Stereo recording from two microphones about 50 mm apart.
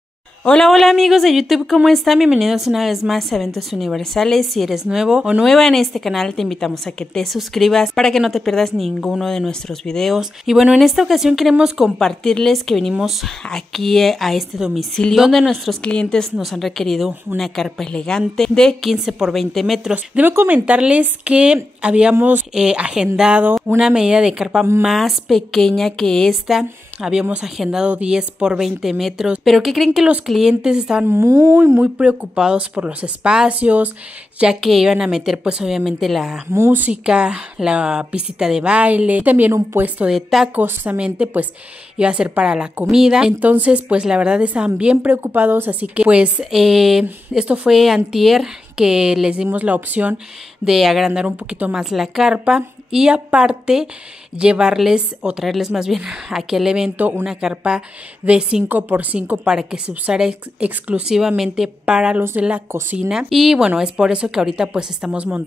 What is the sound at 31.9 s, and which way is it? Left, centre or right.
Speech, right.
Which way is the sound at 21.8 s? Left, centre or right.
Centre.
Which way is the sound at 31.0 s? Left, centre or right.
Right.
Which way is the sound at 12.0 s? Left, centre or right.
Centre.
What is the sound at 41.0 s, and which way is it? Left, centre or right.
A woman's voice, right.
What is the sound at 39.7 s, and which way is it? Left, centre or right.
A woman's voice, right.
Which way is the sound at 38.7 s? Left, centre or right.
Right.